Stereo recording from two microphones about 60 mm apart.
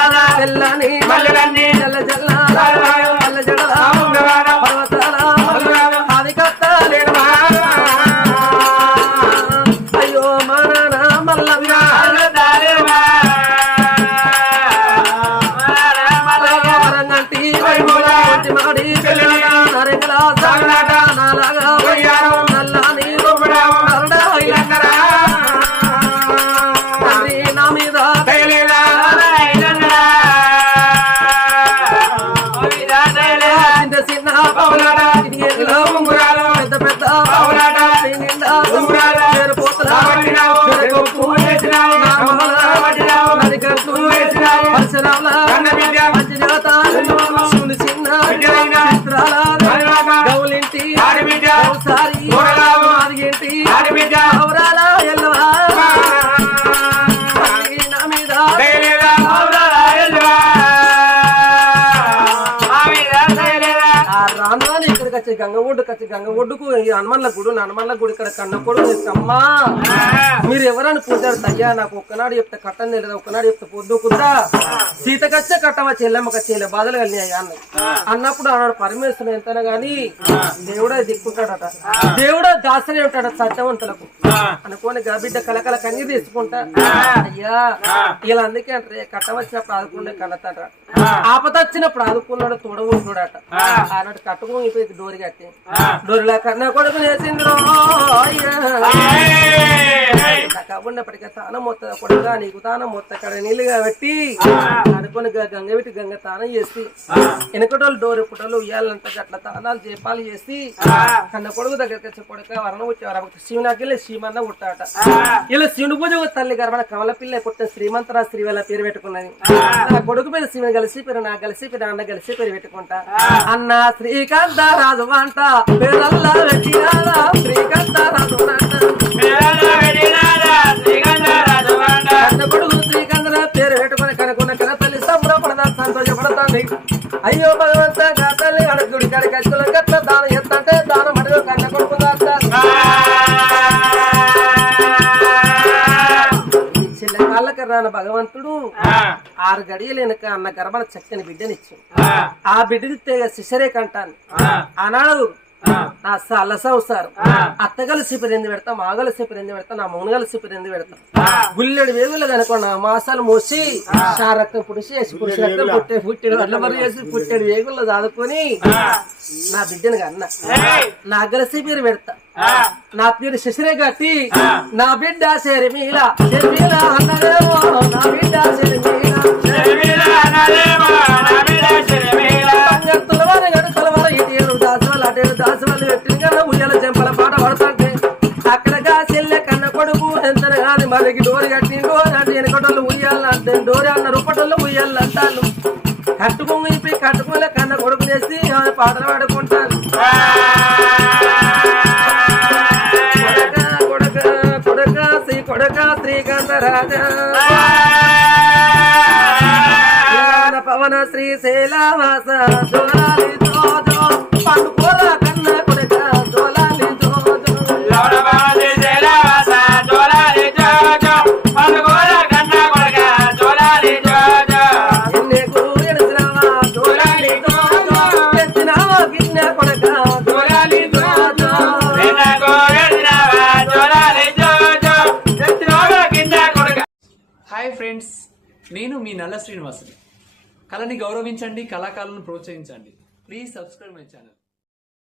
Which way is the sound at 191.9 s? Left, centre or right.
Right.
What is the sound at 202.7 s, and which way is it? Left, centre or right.
Music, left.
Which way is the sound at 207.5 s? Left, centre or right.
Centre.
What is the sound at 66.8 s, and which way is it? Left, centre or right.
A man's voice, right.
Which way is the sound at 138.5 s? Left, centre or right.
Right.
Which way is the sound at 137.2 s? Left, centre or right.
Right.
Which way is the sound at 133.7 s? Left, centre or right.
Right.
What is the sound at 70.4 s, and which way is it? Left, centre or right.
A man's voice, right.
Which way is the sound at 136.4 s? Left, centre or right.
Right.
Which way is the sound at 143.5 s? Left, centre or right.
Centre.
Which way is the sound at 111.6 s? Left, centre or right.
Centre.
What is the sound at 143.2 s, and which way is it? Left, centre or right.
Music, centre.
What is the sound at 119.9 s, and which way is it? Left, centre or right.
Speech, right.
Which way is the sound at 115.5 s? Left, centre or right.
Right.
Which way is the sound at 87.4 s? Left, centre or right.
Right.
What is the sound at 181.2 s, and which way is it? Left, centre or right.
Music, left.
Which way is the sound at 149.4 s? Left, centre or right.
Right.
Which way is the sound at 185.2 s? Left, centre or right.
Right.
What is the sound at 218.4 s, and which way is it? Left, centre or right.
Music, left.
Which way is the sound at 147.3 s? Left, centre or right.
Right.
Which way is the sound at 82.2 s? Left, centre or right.
Right.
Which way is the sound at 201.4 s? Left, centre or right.
Centre.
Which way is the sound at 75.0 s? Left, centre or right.
Right.